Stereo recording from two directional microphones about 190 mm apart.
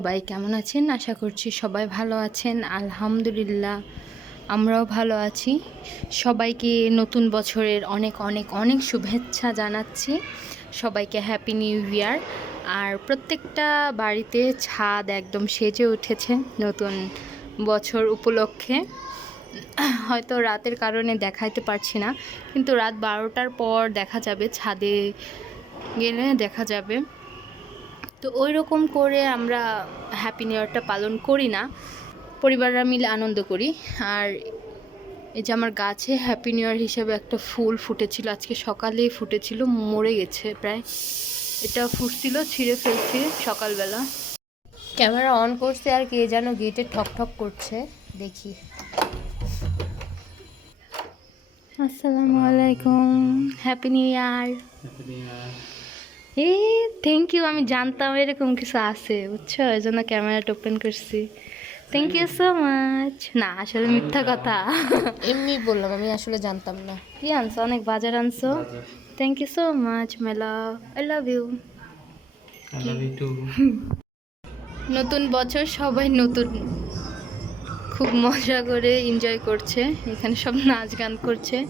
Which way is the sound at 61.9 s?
15° left (ahead or behind).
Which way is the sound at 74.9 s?
5° right (ahead or behind).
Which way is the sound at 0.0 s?
15° left (ahead or behind).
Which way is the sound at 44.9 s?
30° left (ahead or behind).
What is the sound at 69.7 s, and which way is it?
A woman's voice, 10° left (ahead or behind).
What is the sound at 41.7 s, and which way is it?
Speech, 15° left (ahead or behind).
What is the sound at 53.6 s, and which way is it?
Speech, 10° left (ahead or behind).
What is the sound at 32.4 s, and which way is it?
A woman's voice, 20° left (ahead or behind).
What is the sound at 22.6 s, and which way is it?
A woman's voice, 5° left (ahead or behind).